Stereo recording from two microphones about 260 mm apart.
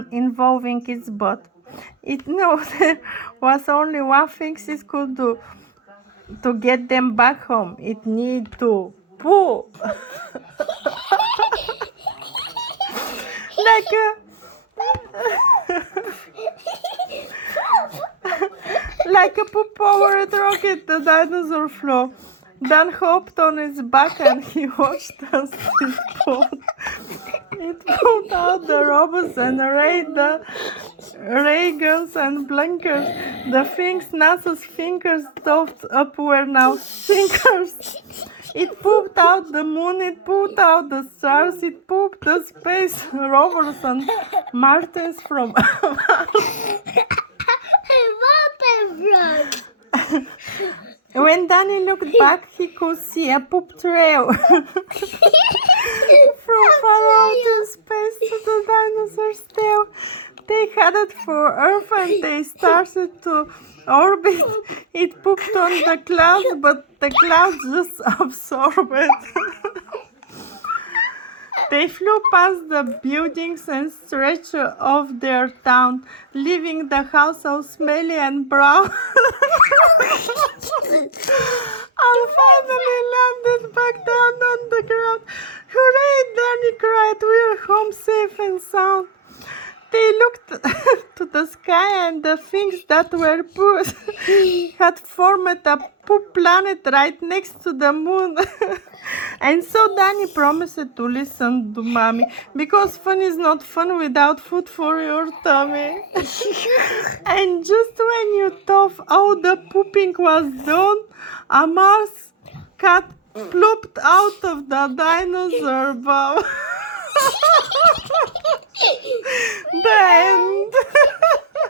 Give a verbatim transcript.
involving its butt. It knew there was only one thing it could do to get them back home. It needed to poo. Like a, like a poop-powered rocket, the dinosaur flew. Dan hopped on its back and he watched as it pulled. It pulled out the robots and arrayed the ray guns and blinkers. The things NASA's fingers topped up were now sinkers. It pooped out the moon, it pooped out the stars, it pooped the space rovers and Martians from When Danny looked back, he could see a poop trail from far out in space to the dinosaur's tail. They headed for Earth and they started to orbit. It pooped on the clouds, but the clouds just absorbed it. They flew past the buildings and stretched off their town, leaving the house all smelly and brown. And finally landed back down on the ground. Hooray, Danny cried, we're home safe and sound. They looked to the sky and the things that were poos had formed a poop planet right next to the moon. And so Danny promised to listen to Mommy, because fun is not fun without food for your tummy. And just when you thought all the pooping was done, a Mars cat plopped out of the dinosaur bowl. The end.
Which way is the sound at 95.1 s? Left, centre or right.
Centre.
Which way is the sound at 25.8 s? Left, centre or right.
Left.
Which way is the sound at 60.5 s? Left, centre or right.
Centre.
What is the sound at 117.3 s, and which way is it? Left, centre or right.
Speech, left.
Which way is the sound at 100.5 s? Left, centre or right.
Left.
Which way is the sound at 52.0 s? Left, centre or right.
Left.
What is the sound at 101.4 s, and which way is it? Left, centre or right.
Speech, centre.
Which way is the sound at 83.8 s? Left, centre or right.
Centre.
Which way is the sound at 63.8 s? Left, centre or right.
Centre.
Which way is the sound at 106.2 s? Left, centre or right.
Left.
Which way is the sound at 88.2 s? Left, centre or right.
Centre.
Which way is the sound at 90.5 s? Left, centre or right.
Centre.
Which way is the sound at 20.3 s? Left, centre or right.
Left.